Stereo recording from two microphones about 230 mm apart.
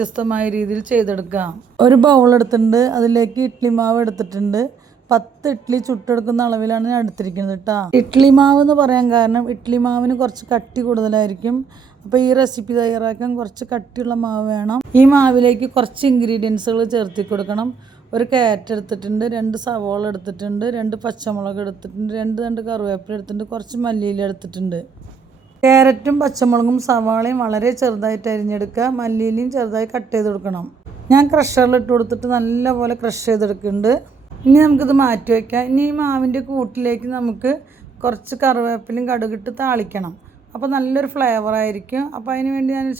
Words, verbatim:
വ്യത്യസ്തമായ രീതിയിൽ ചെയ്തെടുക്കാം. ഒരു ബൗൾ എടുത്തിട്ടുണ്ട്, അതിലേക്ക് ഇഡ്ഡലി മാവ് എടുത്തിട്ടുണ്ട്. പത്ത് ഇഡ്ഡലി ചുട്ടെടുക്കുന്ന അളവിലാണ് ഞാൻ എടുത്തിരിക്കുന്നത് കേട്ടോ. ഇഡ്ഡലി മാവ് എന്ന് പറയാൻ കാരണം ഇഡ്ഡലി മാവിന് കുറച്ച് കട്ടി കൂടുതലായിരിക്കും. അപ്പോൾ ഈ റെസിപ്പി തയ്യാറാക്കാൻ കുറച്ച് കട്ടിയുള്ള മാവ് വേണം. ഈ മാവിലേക്ക് കുറച്ച് ഇൻഗ്രീഡിയൻസുകൾ ചേർത്തി കൊടുക്കണം. ഒരു ക്യാരറ്റ് എടുത്തിട്ടുണ്ട്, രണ്ട് സവോള എടുത്തിട്ടുണ്ട്, രണ്ട് പച്ചമുളക് എടുത്തിട്ടുണ്ട്, രണ്ട് രണ്ട് കറിവേപ്പില എടുത്തിട്ടുണ്ട്, കുറച്ച് മല്ലിയില എടുത്തിട്ടുണ്ട്. ക്യാരറ്റും പച്ചമുളകും സവാളയും വളരെ ചെറുതായിട്ട് അരിഞ്ഞെടുക്കുക. മല്ലിയിലയും ചെറുതായി കട്ട് ചെയ്ത് കൊടുക്കണം. ഞാൻ ക്രഷറിൽ ഇട്ട് കൊടുത്തിട്ട് നല്ലപോലെ ക്രഷ് ചെയ്തെടുക്കുന്നുണ്ട്. ഇനി നമുക്കിത് മാറ്റി വയ്ക്കാം. ഇനി ഈ മാവിൻ്റെ കൂട്ടിലേക്ക് നമുക്ക് കുറച്ച് കറിവേപ്പിലയും കടുകിട്ട് താളിക്കണം. അപ്പോൾ നല്ലൊരു ഫ്ലേവർ ആയിരിക്കും. അപ്പോൾ അതിന് വേണ്ടി ഞാൻ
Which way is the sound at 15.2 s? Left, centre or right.
Centre.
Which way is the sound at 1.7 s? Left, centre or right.
Centre.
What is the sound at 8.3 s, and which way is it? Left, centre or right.
A woman's voice, centre.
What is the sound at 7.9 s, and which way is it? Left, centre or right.
A woman's voice, centre.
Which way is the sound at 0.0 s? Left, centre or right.
Centre.